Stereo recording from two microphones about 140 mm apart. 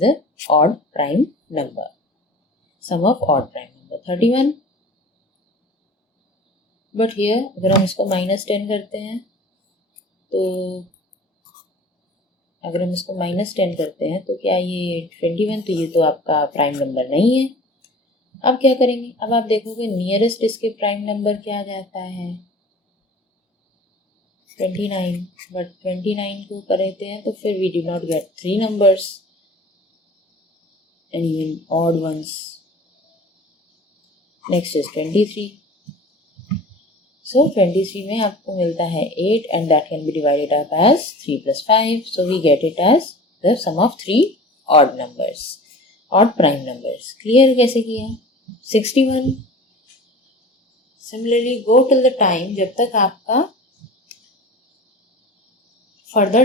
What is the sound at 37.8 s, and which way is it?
A woman's voice, 40° left (ahead or behind).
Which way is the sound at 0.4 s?
35° left (ahead or behind).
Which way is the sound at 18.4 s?
45° left (ahead or behind).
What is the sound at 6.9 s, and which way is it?
Speech, 40° left (ahead or behind).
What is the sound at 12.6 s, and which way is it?
Speech, 40° left (ahead or behind).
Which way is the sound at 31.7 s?
40° left (ahead or behind).